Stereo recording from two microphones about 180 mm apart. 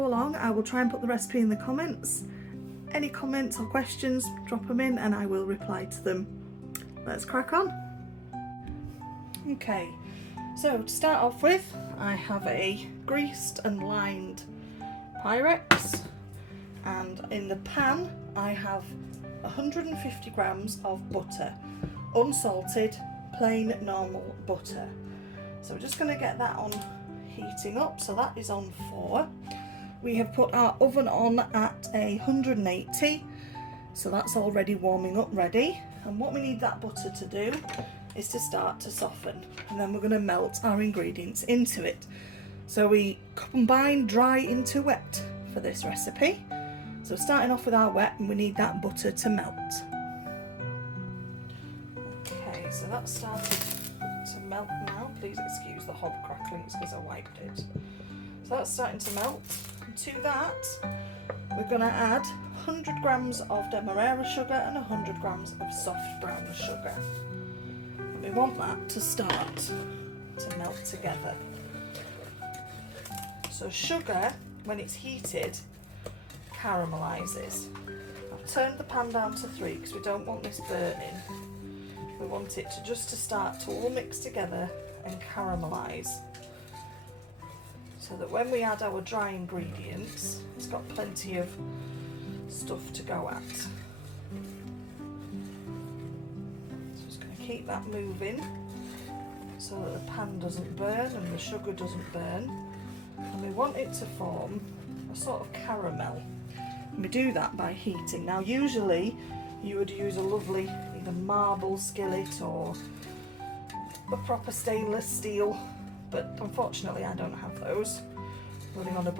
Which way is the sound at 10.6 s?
40° right (ahead or behind).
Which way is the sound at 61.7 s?
45° right (ahead or behind).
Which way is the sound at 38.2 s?
45° right (ahead or behind).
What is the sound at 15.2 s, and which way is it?
Speech, 30° right (ahead or behind).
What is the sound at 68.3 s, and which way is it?
Speech, 40° right (ahead or behind).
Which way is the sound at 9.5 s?
55° right (ahead or behind).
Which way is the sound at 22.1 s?
50° right (ahead or behind).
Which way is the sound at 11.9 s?
25° right (ahead or behind).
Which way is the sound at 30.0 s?
55° right (ahead or behind).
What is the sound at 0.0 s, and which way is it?
Speech, 10° right (ahead or behind).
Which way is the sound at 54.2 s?
30° right (ahead or behind).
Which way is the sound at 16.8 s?
45° right (ahead or behind).